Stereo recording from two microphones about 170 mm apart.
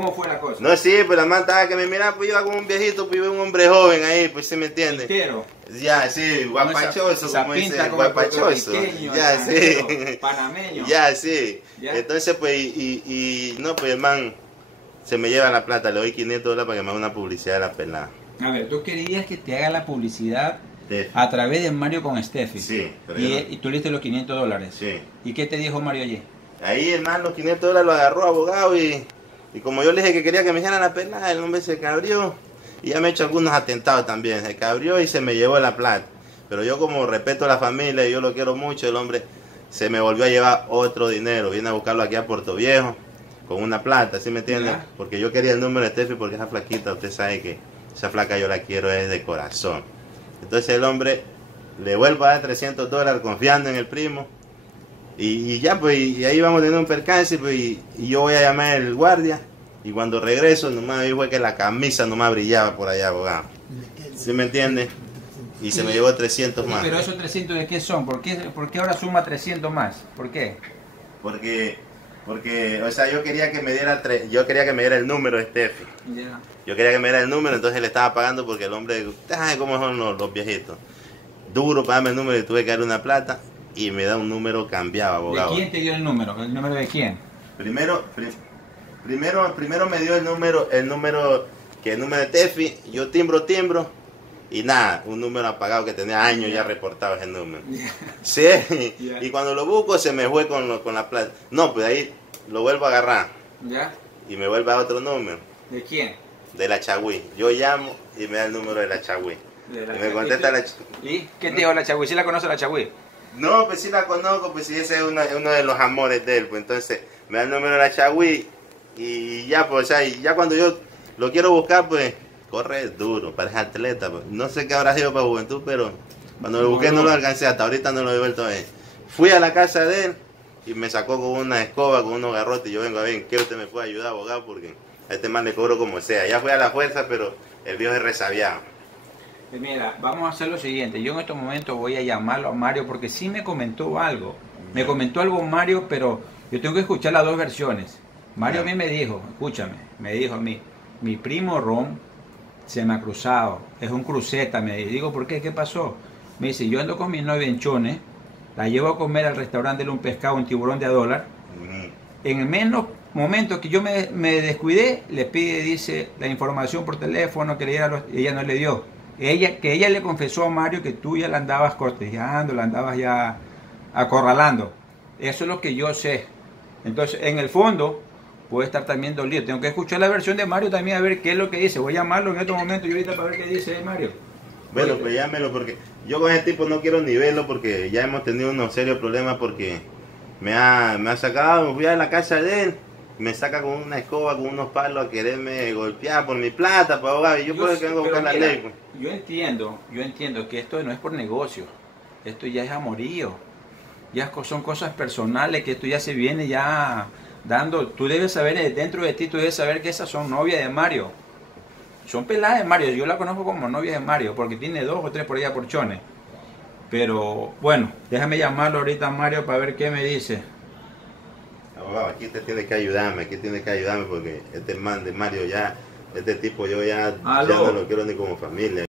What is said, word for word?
¿Cómo fue la cosa? No, sí, pues la man estaba que me miraba, pues iba con un viejito, pues iba un hombre joven ahí, pues se me entiende. ¿Quiero? Ya, sí, guapachoso, esa, como dice, guapachoso. Ya, sí. Panameño. Ya, sí. ¿Ya? Entonces, pues, y, y, no, pues el man se me lleva la plata, le doy quinientos dólares para que me haga una publicidad de la pelada. A ver, tú querías que te haga la publicidad Steffi. A través de Mario con Steffi. Sí. Pero y, no. y tú le diste los quinientos dólares. Sí. ¿Y qué te dijo Mario allí? Ahí el man los quinientos dólares lo agarró abogado y... Y como yo le dije que quería que me hicieran la pelada, el hombre se cabrió. Y ya me he hecho algunos atentados también. Se cabrió y se me llevó la plata. Pero yo como respeto a la familia y yo lo quiero mucho, el hombre se me volvió a llevar otro dinero. Vine a buscarlo aquí a Puerto Viejo con una plata, ¿sí me entiendes? ¿Ya? Porque yo quería el número de Steffi porque esa flaquita, usted sabe que esa flaca yo la quiero es de corazón. Entonces el hombre le vuelvo a dar trescientos dólares confiando en el primo. Y, y ya, pues, y ahí vamos a tener un percance, pues, y, y yo voy a llamar al guardia, y cuando regreso, nomás vi fue que la camisa nomás brillaba por allá, abogado. ¿Sí me entiende? Y se me llevó trescientos más. Pero esos trescientos, ¿de qué son? ¿Por qué, por qué ahora suma trescientos más? ¿Por qué? Porque, porque, o sea, yo quería que me diera, yo quería que me diera el número de Steffi. Yeah. Yo quería que me diera el número, entonces le estaba pagando porque el hombre, usted sabe cómo son los, los viejitos. Duro, pagame el número y tuve que darle una plata. Y me da un número cambiado, abogado. ¿De quién te dio el número? ¿El número de quién? Primero, pr primero, primero me dio el número, el número, que el número de Steffi, yo timbro, timbro, y nada, un número apagado que tenía años yeah. ya reportado ese número. Yeah. Sí, yeah. Y cuando lo busco se me fue con, lo, con la plata. No, pues ahí lo vuelvo a agarrar. ¿Ya? Y me vuelve a otro número. ¿De quién? De la Chagüí. Yo llamo y me da el número de la Chagüí. De la y me contesta la Chagüí. ¿Y qué te dijo la Chagüí? ¿Sí la conoce la Chagüí? No, pues sí la conozco, pues sí, ese es uno, uno de los amores de él, pues entonces me da el número de la Chagüí y ya, pues, o sea, y ya cuando yo lo quiero buscar, pues, corre duro, parece atleta, pues, no sé qué habrá sido para juventud, pero cuando lo busqué no lo alcancé, hasta ahorita no lo he vuelto a ver. Fui a la casa de él y me sacó con una escoba, con unos garrotes, y yo vengo a ver, ¿qué usted me puede ayudar, abogado? Porque a este man le cobro como sea, ya fui a la fuerza, pero el viejo es resabiado. Mira, vamos a hacer lo siguiente, yo en estos momentos voy a llamarlo a Mario porque sí me comentó algo, me comentó algo Mario, pero yo tengo que escuchar las dos versiones. Mario a mí me dijo, escúchame, me dijo a mí, mi primo Ron se me ha cruzado, es un cruceta, me digo, ¿por qué? ¿Qué pasó? Me dice, yo ando con mi novia en Chones, la llevo a comer al restaurante de un pescado, un tiburón de a dólar, en el menos momento que yo me, me descuidé, le pide, dice, la información por teléfono que le diera, los, ella no le dio. Ella, que ella le confesó a Mario que tú ya la andabas cortejando, la andabas ya acorralando. Eso es lo que yo sé. Entonces, en el fondo, puede estar también dolido. Tengo que escuchar la versión de Mario también a ver qué es lo que dice. Voy a llamarlo en estos momentos y ahorita para ver qué dice Mario. Bueno, pues llámelo porque yo con ese tipo no quiero ni verlo porque ya hemos tenido unos serios problemas porque me ha, me ha sacado, fui a la casa de él. Me saca con una escoba, con unos palos a quererme golpear por mi plata, para abogar, y yo, yo por eso vengo a buscar la ley. Yo entiendo, yo entiendo que esto no es por negocio, esto ya es amorío, ya son cosas personales que esto ya se viene ya dando, tú debes saber, dentro de ti tú debes saber que esas son novias de Mario, son peladas de Mario, yo la conozco como novia de Mario, porque tiene dos o tres por allá por Chones, pero bueno, déjame llamarlo ahorita a Mario para ver qué me dice. Abogado, aquí usted tiene que ayudarme, aquí tiene que ayudarme porque este man de Mario ya, este tipo yo ya, ya no lo quiero ni como familia.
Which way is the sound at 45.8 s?
10° right (ahead or behind).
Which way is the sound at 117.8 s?
10° right (ahead or behind).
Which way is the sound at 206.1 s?
Centre (ahead or behind).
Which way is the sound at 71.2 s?
20° right (ahead or behind).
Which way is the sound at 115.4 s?
Centre (ahead or behind).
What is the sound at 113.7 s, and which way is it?
Speech, 15° right (ahead or behind).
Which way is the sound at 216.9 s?
Centre (ahead or behind).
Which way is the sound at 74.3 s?
20° left (ahead or behind).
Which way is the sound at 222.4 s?
10° right (ahead or behind).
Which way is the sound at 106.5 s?
Centre (ahead or behind).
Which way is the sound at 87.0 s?
25° left (ahead or behind).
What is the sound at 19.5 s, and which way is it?
A man's voice, 5° right (ahead or behind).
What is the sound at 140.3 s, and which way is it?
A man's voice, centre (ahead or behind).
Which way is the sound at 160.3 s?
Centre (ahead or behind).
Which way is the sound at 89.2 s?
20° right (ahead or behind).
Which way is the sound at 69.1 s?
15° left (ahead or behind).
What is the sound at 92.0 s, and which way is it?
Speech, centre (ahead or behind).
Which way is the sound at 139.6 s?
15° right (ahead or behind).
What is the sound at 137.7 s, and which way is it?
A man's voice, centre (ahead or behind).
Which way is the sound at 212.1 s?
5° right (ahead or behind).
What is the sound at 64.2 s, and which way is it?
A man's voice, 15° left (ahead or behind).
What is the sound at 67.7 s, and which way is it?
Speech, 10° right (ahead or behind).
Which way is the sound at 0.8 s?
5° left (ahead or behind).